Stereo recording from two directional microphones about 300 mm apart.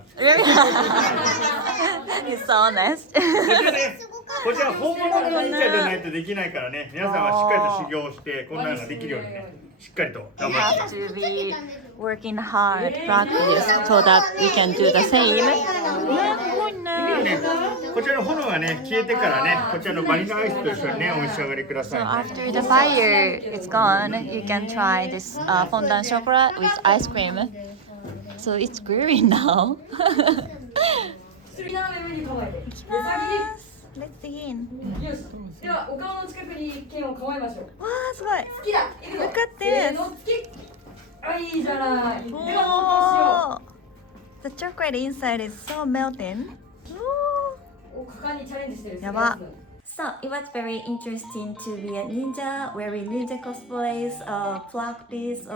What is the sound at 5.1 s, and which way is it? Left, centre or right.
Speech, centre.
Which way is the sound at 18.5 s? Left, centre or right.
Centre.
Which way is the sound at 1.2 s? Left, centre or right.
Left.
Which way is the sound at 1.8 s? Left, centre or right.
Centre.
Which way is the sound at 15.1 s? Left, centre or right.
Centre.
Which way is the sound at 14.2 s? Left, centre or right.
Left.